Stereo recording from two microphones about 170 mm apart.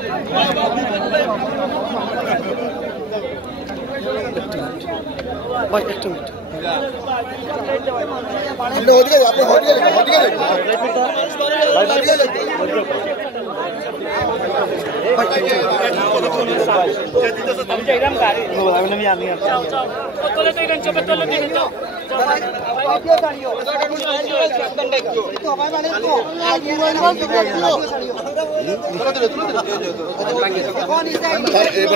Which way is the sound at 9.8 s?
60° left (ahead or behind).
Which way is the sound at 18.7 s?
50° left (ahead or behind).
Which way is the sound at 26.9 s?
15° right (ahead or behind).